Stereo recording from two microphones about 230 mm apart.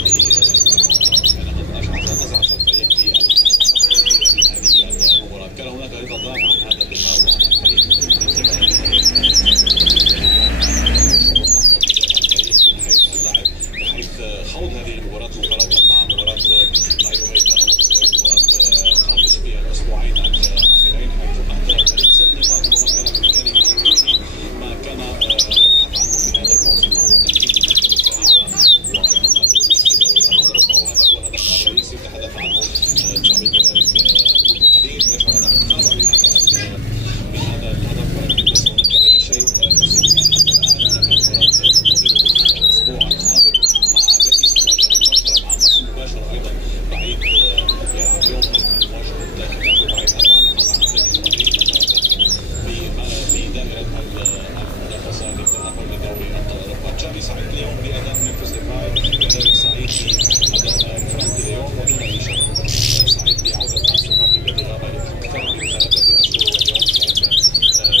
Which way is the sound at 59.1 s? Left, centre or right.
Centre.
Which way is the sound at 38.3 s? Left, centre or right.
Centre.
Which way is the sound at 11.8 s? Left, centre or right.
Centre.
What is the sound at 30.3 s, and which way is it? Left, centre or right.
Bird, centre.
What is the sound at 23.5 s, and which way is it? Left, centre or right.
Bird, centre.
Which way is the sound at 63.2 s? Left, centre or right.
Centre.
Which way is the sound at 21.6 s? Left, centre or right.
Centre.